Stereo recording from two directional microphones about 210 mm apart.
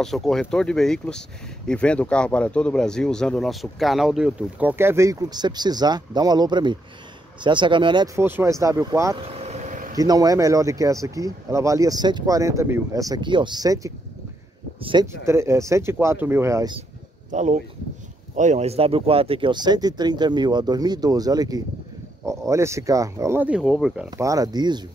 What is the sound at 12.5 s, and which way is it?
Speech, 15° right (ahead or behind).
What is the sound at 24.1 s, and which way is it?
Speech, 15° right (ahead or behind).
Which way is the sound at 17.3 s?
35° right (ahead or behind).